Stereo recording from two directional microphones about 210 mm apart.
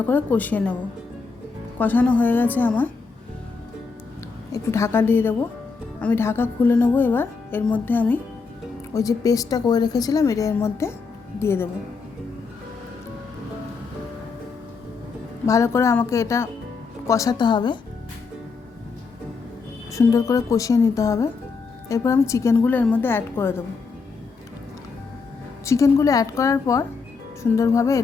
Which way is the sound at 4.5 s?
15° left (ahead or behind).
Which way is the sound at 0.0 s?
10° left (ahead or behind).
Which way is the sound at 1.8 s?
10° left (ahead or behind).